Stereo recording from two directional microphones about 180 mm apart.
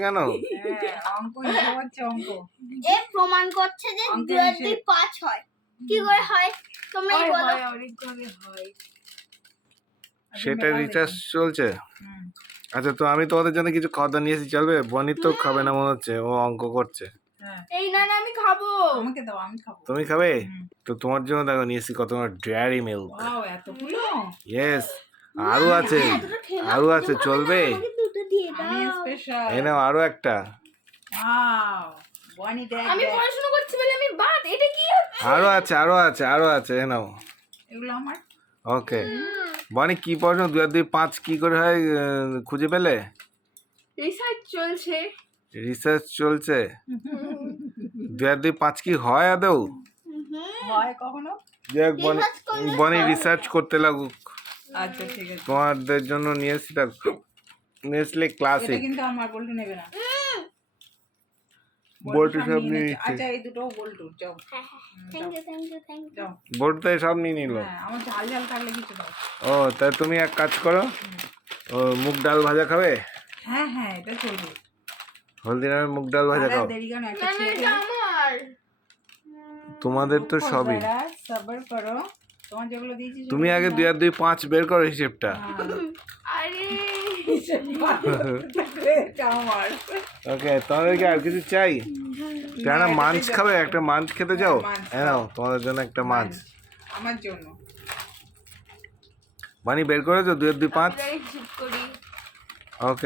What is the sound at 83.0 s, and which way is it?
Speech, 15° left (ahead or behind).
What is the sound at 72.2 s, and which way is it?
Speech, 10° left (ahead or behind).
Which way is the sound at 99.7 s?
10° left (ahead or behind).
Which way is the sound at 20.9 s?
5° right (ahead or behind).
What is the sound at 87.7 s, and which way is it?
Speech, 10° left (ahead or behind).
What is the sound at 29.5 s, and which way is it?
Speech, 5° left (ahead or behind).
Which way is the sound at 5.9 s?
10° left (ahead or behind).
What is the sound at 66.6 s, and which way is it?
Speech, centre (ahead or behind).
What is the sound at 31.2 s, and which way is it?
A woman's voice, 25° left (ahead or behind).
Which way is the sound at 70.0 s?
Centre (ahead or behind).